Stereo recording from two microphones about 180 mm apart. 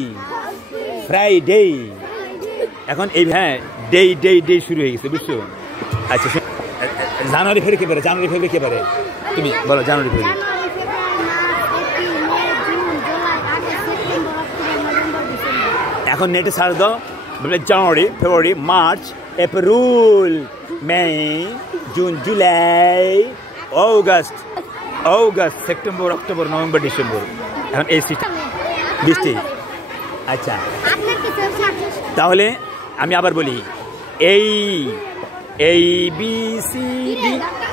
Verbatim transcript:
Friday. এখন এই হ্যাঁ ডে ডে ডে শুরু হয়ে গেছে, বুঝছো? আচ্ছা, জানুয়ারি ফেব্রুয়ারি কে পারে? জানুয়ারি ফেব্রুয়ারি কে পারে? তুমি বলো জানুয়ারি ফেব্রুয়ারি। এখন নেটে সার্চ দাও, বলে জানুয়ারি February March April May June July August August September October November December. এখন এই সিস্টেম বৃষ্টি। আচ্ছা, তাহলে আমি আবার বলি, এই এই বি সি ডি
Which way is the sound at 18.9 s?
20° left (ahead or behind).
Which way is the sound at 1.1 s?
30° left (ahead or behind).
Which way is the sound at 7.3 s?
35° left (ahead or behind).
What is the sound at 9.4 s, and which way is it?
Speech, 25° left (ahead or behind).